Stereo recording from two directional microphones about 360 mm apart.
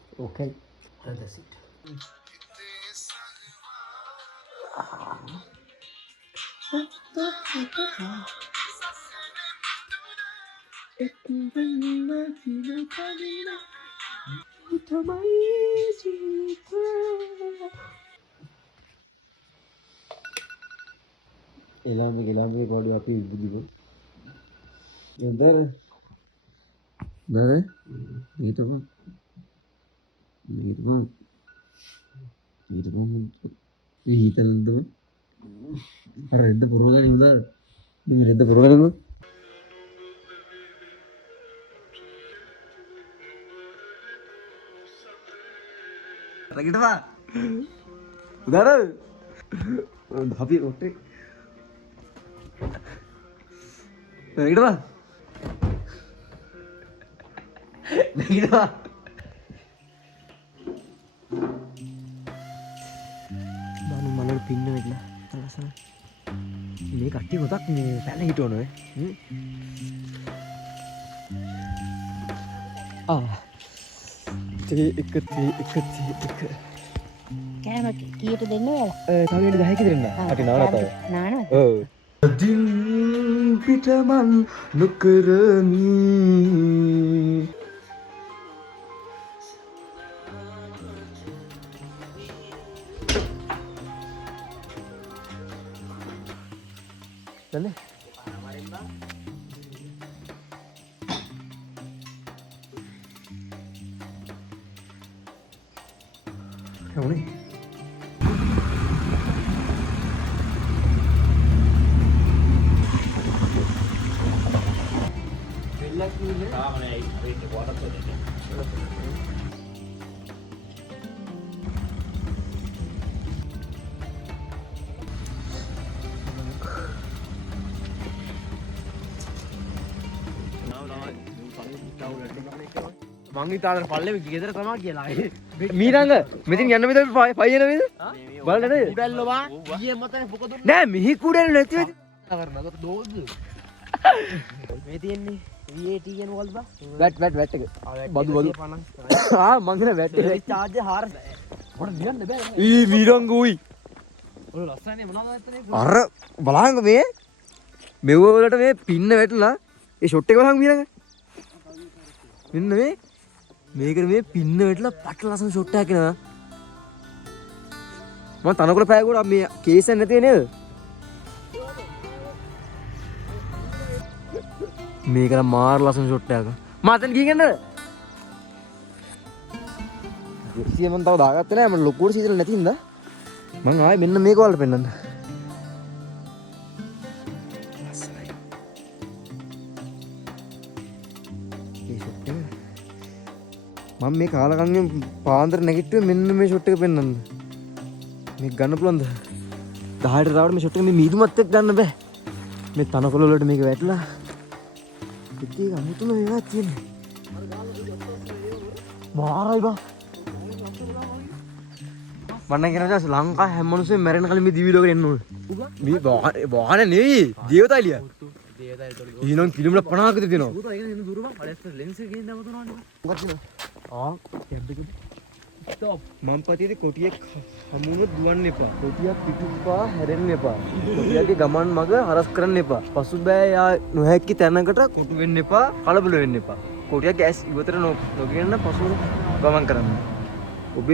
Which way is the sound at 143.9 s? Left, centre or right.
Centre.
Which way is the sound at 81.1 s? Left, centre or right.
Left.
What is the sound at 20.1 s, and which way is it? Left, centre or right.
Telephone dialing, centre.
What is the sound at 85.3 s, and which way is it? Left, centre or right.
Speech, centre.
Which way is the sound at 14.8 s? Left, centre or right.
Centre.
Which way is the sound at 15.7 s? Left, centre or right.
Centre.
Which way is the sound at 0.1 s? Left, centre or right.
Centre.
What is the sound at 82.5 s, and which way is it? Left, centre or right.
Music, centre.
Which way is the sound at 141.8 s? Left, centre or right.
Right.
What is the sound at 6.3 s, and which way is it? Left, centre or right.
Music, centre.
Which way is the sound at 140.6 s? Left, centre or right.
Centre.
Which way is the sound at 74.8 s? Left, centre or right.
Centre.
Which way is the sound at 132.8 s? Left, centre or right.
Centre.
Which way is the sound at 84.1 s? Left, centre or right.
Centre.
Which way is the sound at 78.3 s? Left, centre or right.
Centre.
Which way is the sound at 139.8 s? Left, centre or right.
Centre.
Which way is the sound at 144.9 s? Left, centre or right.
Centre.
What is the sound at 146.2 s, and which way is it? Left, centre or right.
Speech, centre.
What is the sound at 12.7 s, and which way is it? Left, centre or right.
Music, centre.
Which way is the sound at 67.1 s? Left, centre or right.
Centre.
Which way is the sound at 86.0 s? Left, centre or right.
Centre.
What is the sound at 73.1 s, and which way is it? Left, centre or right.
Music, centre.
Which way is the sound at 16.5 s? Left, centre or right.
Centre.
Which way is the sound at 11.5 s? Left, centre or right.
Centre.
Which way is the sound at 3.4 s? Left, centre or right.
Centre.